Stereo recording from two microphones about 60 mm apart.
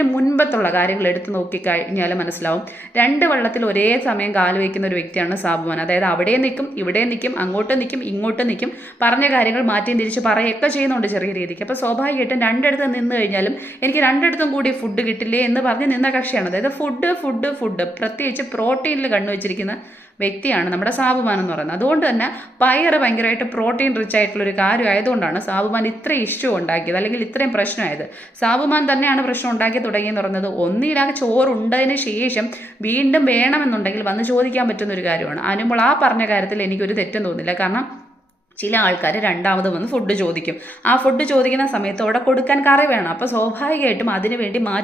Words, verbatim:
മുൻപത്തുള്ള കാര്യങ്ങൾ എടുത്തു നോക്കിക്കഴിഞ്ഞാൽ മനസ്സിലാവും. രണ്ട് വള്ളത്തിൽ ഒരേ സമയം കാല് വയ്ക്കുന്ന ഒരു വ്യക്തിയാണ് സാബുമാൻ. അതായത് അവിടെ നിൽക്കും, ഇവിടെ നിൽക്കും, അങ്ങോട്ട് നിൽക്കും, ഇങ്ങോട്ട് നിൽക്കും, പറഞ്ഞ കാര്യങ്ങൾ മാറ്റിയും തിരിച്ച് പറയുകയൊക്കെ ചെയ്യുന്നുണ്ട് ചെറിയ രീതിക്ക്. അപ്പോൾ സ്വാഭാവികമായിട്ടും രണ്ടിടത്ത് നിന്ന് കഴിഞ്ഞാലും എനിക്ക് രണ്ടിടത്തും കൂടി ഫുഡ് കിട്ടില്ലേ എന്ന് പറഞ്ഞ് നിന്ന കക്ഷിയാണ്. അതായത് ഫുഡ് ഫുഡ് ഫുഡ് പ്രത്യേകിച്ച് പ്രോട്ടീനിൽ കണ്ണുവച്ചിരിക്കുന്ന വ്യക്തിയാണ് നമ്മുടെ സാബുമാൻ എന്ന് പറയുന്നത്. അതുകൊണ്ട് തന്നെ പയർ ഭയങ്കരമായിട്ട് പ്രോട്ടീൻ റിച്ച് ആയിട്ടുള്ള ഒരു കാര്യം ആയതുകൊണ്ടാണ് സാബുമാൻ ഇത്രയും ഇഷ്യൂ ഉണ്ടാക്കിയത്, അല്ലെങ്കിൽ ഇത്രയും പ്രശ്നമായത്. സാബുമാൻ തന്നെയാണ് പ്രശ്നം ഉണ്ടാക്കി തുടങ്ങിയെന്ന് പറയുന്നത്. ഒന്നിലാ ചോറുണ്ടതിന് ശേഷം വീണ്ടും വേണമെന്നുണ്ടെങ്കിൽ വന്ന് ചോദിക്കാൻ പറ്റുന്ന ഒരു കാര്യമാണ്. അനുമോൾ ആ പറഞ്ഞ കാര്യത്തിൽ എനിക്കൊരു തെറ്റും തോന്നില്ല. കാരണം ചില ആൾക്കാർ രണ്ടാമത് വന്ന് ഫുഡ് ചോദിക്കും. ആ ഫുഡ് ചോദിക്കുന്ന സമയത്ത് അവിടെ കൊടുക്കാൻ കറി വേണം. അപ്പോൾ സ്വാഭാവികമായിട്ടും അതിനുവേണ്ടി മാറ്റി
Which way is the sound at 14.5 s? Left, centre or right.
Centre.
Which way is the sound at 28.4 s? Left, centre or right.
Centre.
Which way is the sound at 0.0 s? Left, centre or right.
Left.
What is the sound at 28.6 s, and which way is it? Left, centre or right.
A woman's voice, left.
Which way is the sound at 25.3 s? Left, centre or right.
Left.